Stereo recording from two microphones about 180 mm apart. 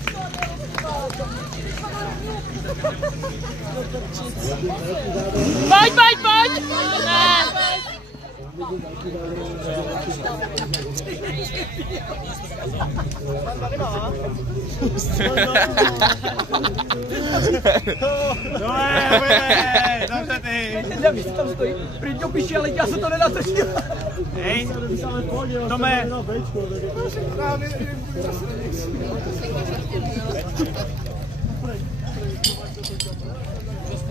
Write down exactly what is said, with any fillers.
Pojď, pojď, pojď! Ne. Dobře ty! Nevím, tam stojí. Prý opíši, ale já se to nenatočil. Hej, Tome.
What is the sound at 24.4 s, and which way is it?
A man's voice, 10° left (ahead or behind).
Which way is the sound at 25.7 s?
10° left (ahead or behind).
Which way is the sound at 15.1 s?
10° right (ahead or behind).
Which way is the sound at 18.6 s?
Centre (ahead or behind).